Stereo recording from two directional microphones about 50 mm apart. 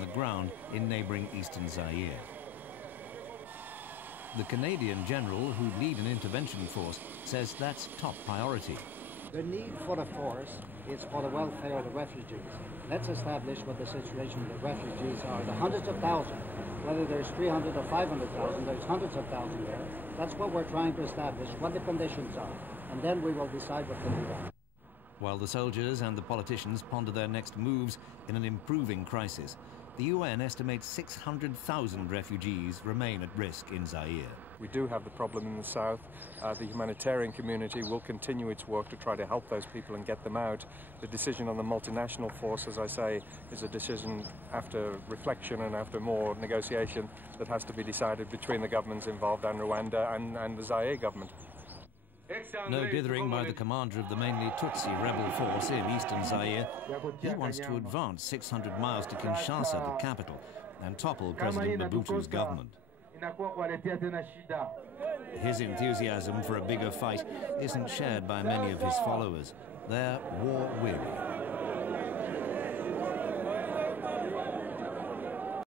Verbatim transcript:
ground in neighboring eastern Zaire. The Canadian general who'd lead an intervention force says that's top priority. The need for the force is for the welfare of the refugees. Let's establish what the situation of the refugees are. The hundreds of thousands, whether there's three hundred or five hundred thousand, there's hundreds of thousands there. That's what we're trying to establish, what the conditions are, and then we will decide what can be done. While the soldiers and the politicians ponder their next moves in an improving crisis, the U N estimates six hundred thousand refugees remain at risk in Zaire. We do have the problem in the south. Uh, the humanitarian community will continue its work to try to help those people and get them out. The decision on the multinational force, as I say, is a decision after reflection and after more negotiation that has to be decided between the governments involved and Rwanda and, and the Zaire government. No dithering by the commander of the mainly Tutsi rebel force in eastern Zaire. He wants to advance six hundred miles to Kinshasa, the capital, and topple President Mobutu's government. His enthusiasm for a bigger fight isn't shared by many of his followers. They're war-weary.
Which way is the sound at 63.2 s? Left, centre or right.
Right.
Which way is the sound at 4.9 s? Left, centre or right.
Right.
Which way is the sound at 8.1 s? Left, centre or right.
Right.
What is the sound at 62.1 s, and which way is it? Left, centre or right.
Speech, centre.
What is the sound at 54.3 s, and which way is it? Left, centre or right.
Speech, right.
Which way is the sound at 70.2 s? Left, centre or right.
Right.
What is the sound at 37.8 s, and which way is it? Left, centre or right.
Speech, right.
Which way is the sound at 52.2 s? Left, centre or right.
Right.